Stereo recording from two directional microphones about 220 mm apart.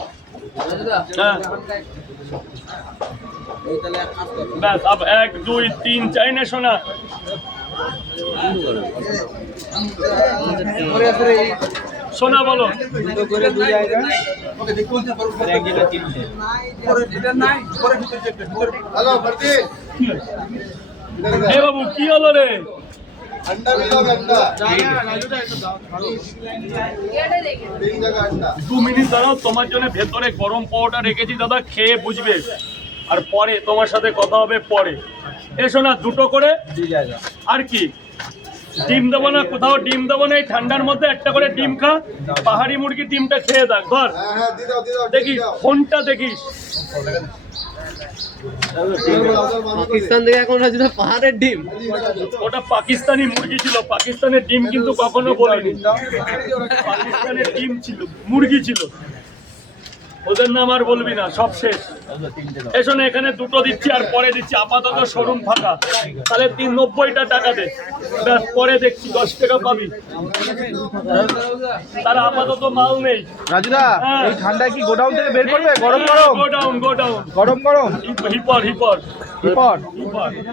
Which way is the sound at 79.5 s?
25° left (ahead or behind).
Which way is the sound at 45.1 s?
Centre (ahead or behind).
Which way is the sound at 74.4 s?
20° left (ahead or behind).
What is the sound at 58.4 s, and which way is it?
A man's voice, 5° right (ahead or behind).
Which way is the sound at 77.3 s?
15° left (ahead or behind).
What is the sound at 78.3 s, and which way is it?
A man's voice, 5° right (ahead or behind).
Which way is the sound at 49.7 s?
35° right (ahead or behind).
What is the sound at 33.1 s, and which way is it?
A man's voice, 15° right (ahead or behind).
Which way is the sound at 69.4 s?
20° right (ahead or behind).